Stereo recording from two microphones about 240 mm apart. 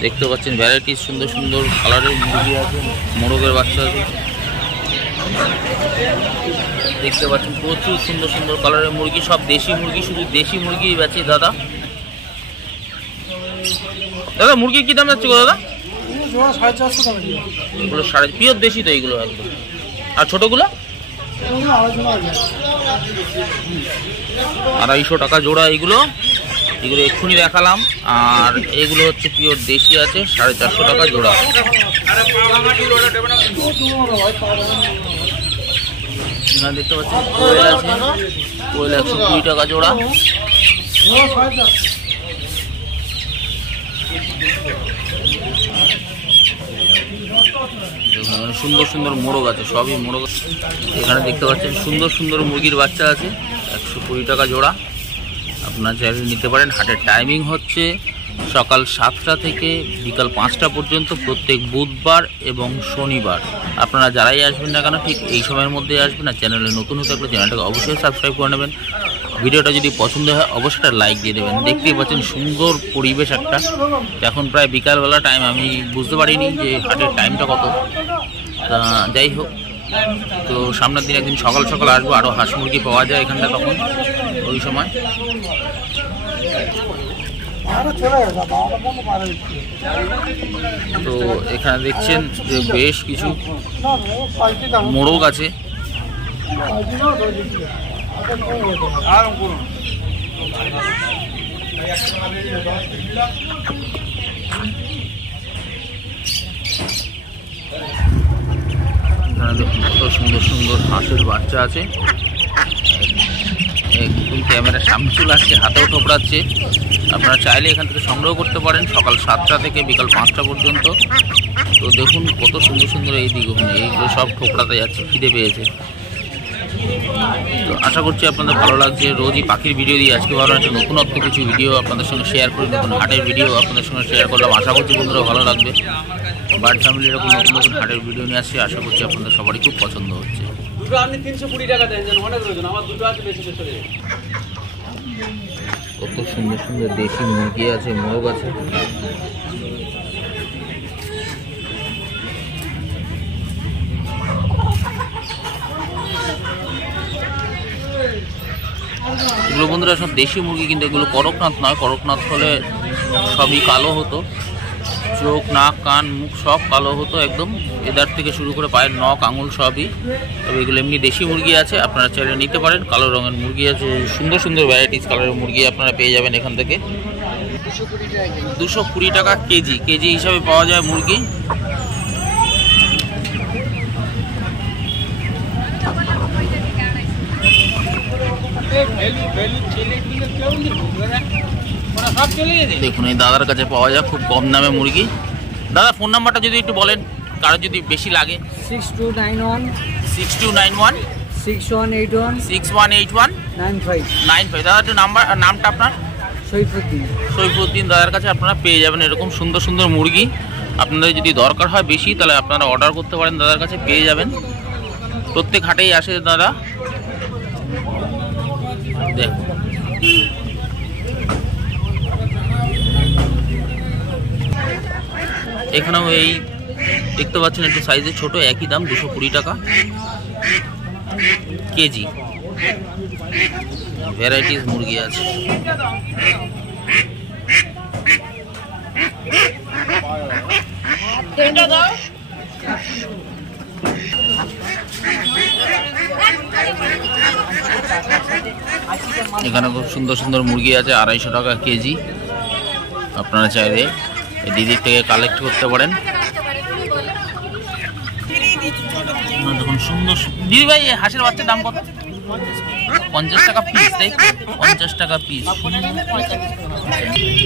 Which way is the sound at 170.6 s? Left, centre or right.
Centre.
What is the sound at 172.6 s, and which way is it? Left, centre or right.
Speech, right.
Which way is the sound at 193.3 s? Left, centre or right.
Right.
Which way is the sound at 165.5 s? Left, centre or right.
Centre.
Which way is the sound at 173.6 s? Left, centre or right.
Centre.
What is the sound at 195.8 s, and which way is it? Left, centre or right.
Speech, right.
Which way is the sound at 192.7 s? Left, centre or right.
Centre.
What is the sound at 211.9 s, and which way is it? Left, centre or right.
Speech, centre.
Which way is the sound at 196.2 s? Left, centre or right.
Centre.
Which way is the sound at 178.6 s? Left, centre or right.
Centre.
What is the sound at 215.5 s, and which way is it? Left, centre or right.
Speech, centre.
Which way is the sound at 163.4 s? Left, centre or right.
Right.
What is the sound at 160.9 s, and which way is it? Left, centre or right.
Speech, right.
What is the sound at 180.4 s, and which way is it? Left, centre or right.
Speech, right.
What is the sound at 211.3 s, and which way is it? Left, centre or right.
Speech, right.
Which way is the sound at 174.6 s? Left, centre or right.
Right.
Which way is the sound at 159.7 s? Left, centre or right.
Centre.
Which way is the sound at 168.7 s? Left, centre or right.
Right.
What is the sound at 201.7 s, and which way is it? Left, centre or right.
Speech, left.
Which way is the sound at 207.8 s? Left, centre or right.
Centre.